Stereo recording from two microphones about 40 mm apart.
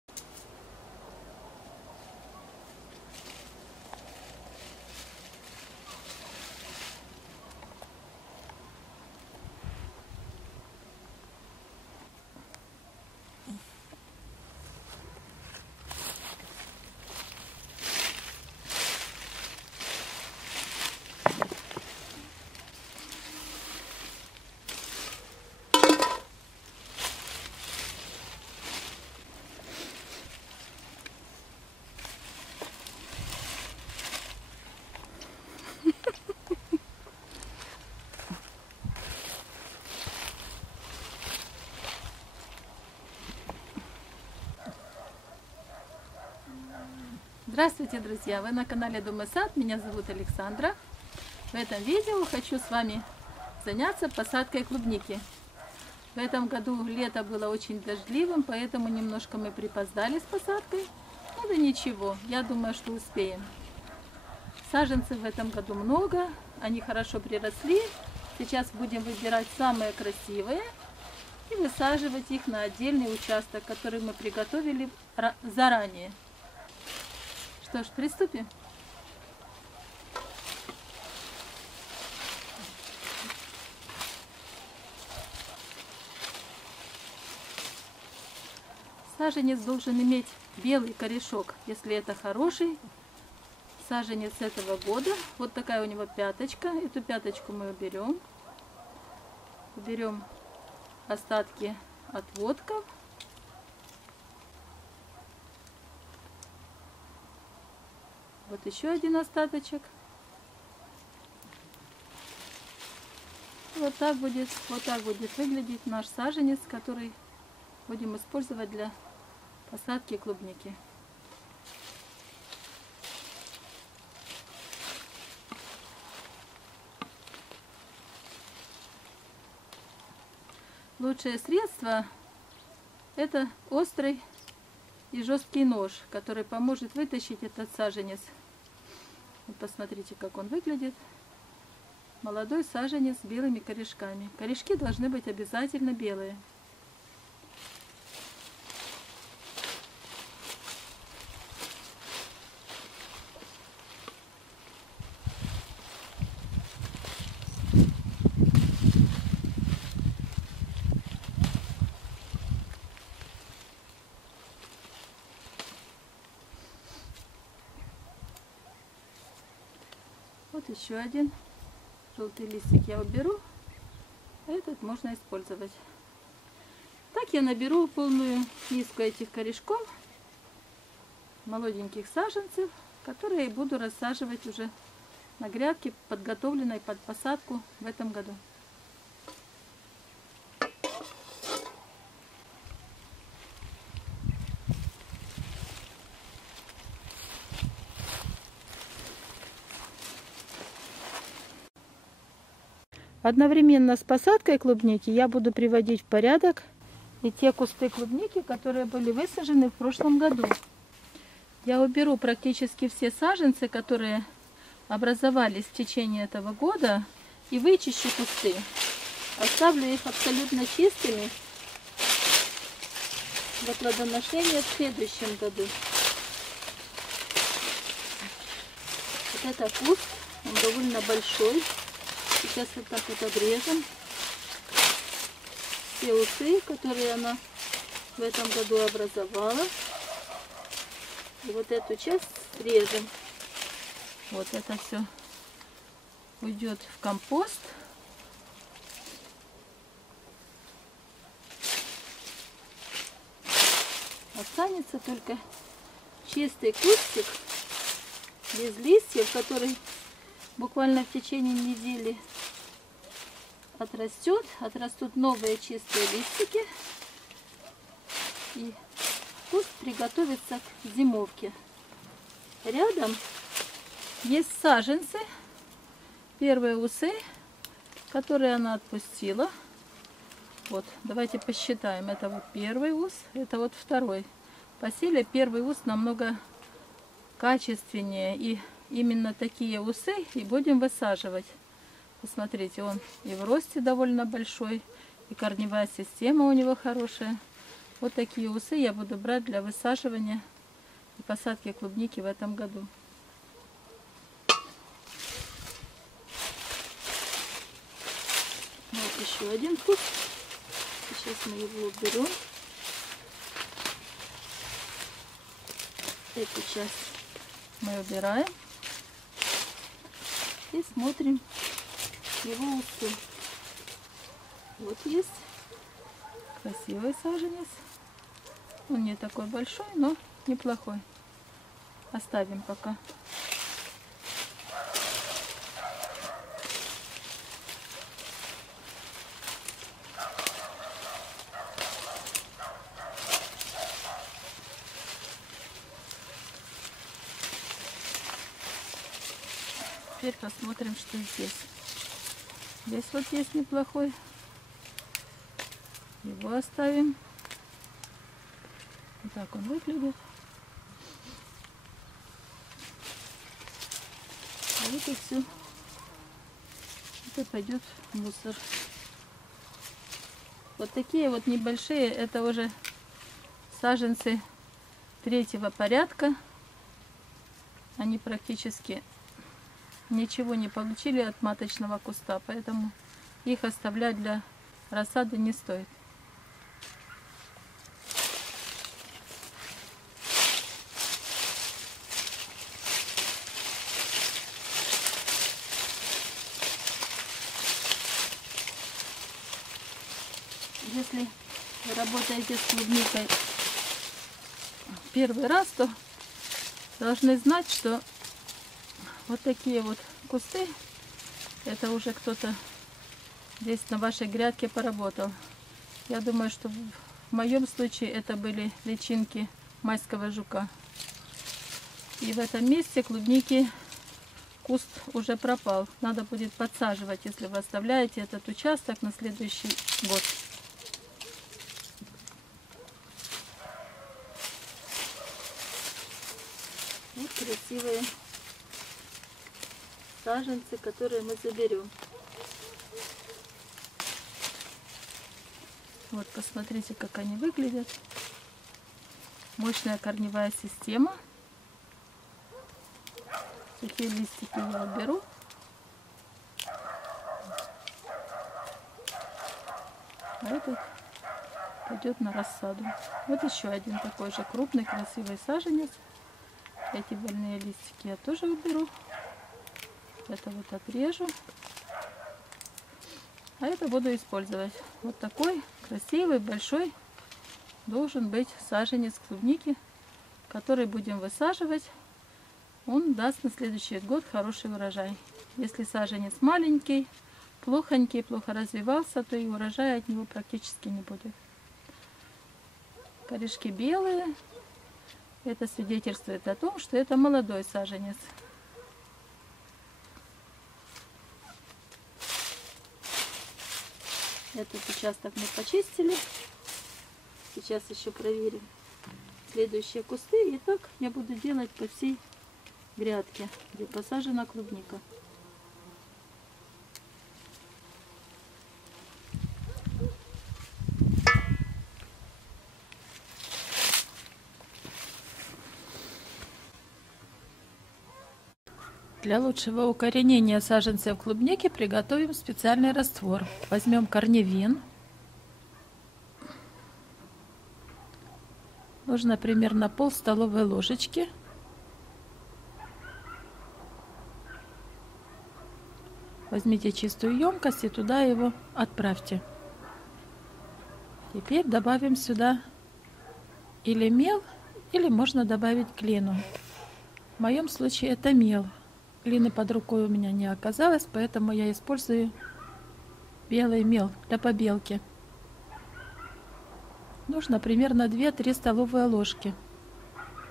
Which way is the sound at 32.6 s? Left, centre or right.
Centre.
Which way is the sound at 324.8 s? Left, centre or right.
Centre.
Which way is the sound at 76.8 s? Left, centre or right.
Centre.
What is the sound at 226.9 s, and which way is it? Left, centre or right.
Crumpling, centre.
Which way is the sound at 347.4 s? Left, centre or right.
Centre.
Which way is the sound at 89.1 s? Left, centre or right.
Centre.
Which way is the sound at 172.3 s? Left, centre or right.
Centre.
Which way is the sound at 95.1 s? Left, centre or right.
Centre.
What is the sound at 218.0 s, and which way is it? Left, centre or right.
Speech, centre.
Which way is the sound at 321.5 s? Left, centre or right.
Centre.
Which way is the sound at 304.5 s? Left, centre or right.
Centre.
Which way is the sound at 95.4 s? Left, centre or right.
Centre.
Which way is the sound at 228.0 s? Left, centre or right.
Centre.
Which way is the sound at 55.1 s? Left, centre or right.
Centre.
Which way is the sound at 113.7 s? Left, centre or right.
Centre.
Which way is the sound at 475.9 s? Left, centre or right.
Centre.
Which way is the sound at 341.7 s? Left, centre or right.
Centre.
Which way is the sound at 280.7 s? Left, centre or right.
Centre.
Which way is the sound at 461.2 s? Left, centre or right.
Right.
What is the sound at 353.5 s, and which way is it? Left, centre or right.
Speech, centre.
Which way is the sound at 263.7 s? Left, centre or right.
Centre.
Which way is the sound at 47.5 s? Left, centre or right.
Centre.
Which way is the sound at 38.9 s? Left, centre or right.
Right.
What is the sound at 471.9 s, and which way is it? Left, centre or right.
Dog, right.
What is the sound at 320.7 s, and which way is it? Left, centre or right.
Speech, centre.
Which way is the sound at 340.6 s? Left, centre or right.
Centre.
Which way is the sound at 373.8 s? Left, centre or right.
Centre.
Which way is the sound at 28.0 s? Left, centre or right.
Centre.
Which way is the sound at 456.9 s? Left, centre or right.
Right.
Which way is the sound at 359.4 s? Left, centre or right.
Centre.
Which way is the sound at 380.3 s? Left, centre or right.
Centre.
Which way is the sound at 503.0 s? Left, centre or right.
Centre.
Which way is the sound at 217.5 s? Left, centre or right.
Centre.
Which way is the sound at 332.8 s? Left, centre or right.
Centre.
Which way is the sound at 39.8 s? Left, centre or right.
Right.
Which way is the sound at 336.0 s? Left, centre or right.
Centre.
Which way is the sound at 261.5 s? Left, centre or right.
Centre.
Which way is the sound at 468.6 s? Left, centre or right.
Centre.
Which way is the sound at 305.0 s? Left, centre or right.
Centre.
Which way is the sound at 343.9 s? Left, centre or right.
Right.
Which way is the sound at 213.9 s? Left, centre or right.
Right.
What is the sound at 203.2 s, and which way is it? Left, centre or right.
Speech, right.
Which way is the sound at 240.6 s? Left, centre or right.
Centre.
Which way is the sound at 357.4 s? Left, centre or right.
Centre.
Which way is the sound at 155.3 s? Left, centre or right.
Centre.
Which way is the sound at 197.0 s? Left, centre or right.
Right.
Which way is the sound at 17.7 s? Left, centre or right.
Right.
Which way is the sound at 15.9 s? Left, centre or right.
Right.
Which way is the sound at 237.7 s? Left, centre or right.
Centre.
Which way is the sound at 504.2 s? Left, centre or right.
Centre.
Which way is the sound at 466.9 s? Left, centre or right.
Right.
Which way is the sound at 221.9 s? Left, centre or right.
Centre.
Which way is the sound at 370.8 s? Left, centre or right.
Centre.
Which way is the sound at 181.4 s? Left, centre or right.
Centre.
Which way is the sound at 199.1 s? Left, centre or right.
Right.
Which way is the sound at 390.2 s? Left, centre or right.
Centre.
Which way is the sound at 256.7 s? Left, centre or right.
Centre.